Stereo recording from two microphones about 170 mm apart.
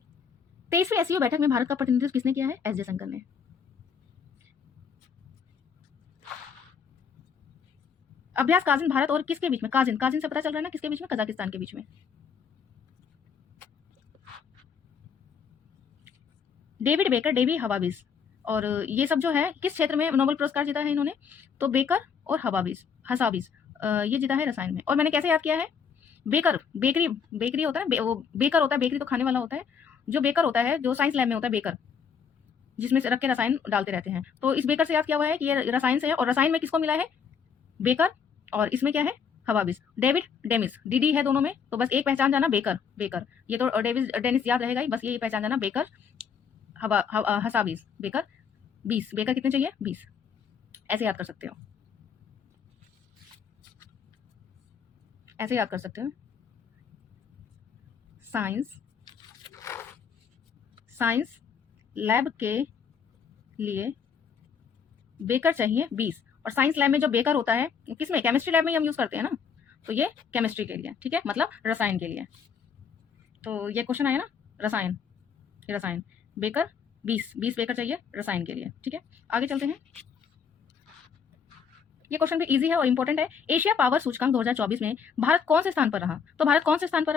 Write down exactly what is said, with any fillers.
तेईसवीं SCO बैठक में भारत का प्रतिनिधित्व किसने किया है? एस जयशंकर ने। अभ्यास काजिन भारत और किसके बीच में? काजिन, काजिन से पता चल रहा है ना किसके बीच में? कजाकिस्तान के बीच में। डेविड बेकर, डेवी हवाबीज, और ये सब जो है किस क्षेत्र में नोबेल पुरस्कार जीता है इन्होंने? तो बेकर और हवाबीज हसाबीज ये जीता है रसायन में। और मैंने कैसे याद किया है? बेकर, बेकरी, बेकरी होता है बे, वो बेकर होता है, बेकरी तो खाने वाला होता है। जो बेकर होता है जो साइंस लैब में होता है बेकर, जिसमें से रख के रसायन डालते रहते हैं, तो इस बेकर से याद किया हुआ है कि ये रसायन से है। और रसायन में किसको मिला है? बेकर, और इसमें क्या है? हवाबीज। डेविड डेमिस, डी डी है दोनों में, तो बस एक पहचान जाना बेकर, बेकर, ये तो डेविड डेनिस याद रहेगा ही, बस ये पहचान जाना बेकर हवा हसाबीज, बेकर बीस, बेकर कितने चाहिए? बीस, ऐसे याद कर सकते हो, ऐसे याद कर सकते हो। साइंस साइंस लैब के लिए बेकर चाहिए बीस, और साइंस लैब में जो बेकर होता है किसमें? केमिस्ट्री लैब में हम यूज करते हैं ना, तो ये केमिस्ट्री के लिए, ठीक है, मतलब रसायन के लिए। तो ये क्वेश्चन आया ना, रसायन, रसायन बेकर बीस, बीस बेकर चाहिए रसायन के लिए, ठीक है। आगे चलते हैं, ये क्वेश्चन भी इजी है और इंपॉर्टेंट है। एशिया पावर सूचकांक दो हज़ार चौबीस में भारत कौन से स्थान पर रहा? तो भारत कौन से स्थान पर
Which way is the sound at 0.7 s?
15° right (ahead or behind).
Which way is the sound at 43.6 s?
10° right (ahead or behind).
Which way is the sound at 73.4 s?
10° right (ahead or behind).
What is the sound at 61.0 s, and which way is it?
Speech, 15° right (ahead or behind).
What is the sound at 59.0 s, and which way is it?
Scrape, 20° left (ahead or behind).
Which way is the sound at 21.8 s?
10° right (ahead or behind).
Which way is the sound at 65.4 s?
15° right (ahead or behind).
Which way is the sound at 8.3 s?
10° right (ahead or behind).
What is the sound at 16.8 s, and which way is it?
A woman's voice, 10° right (ahead or behind).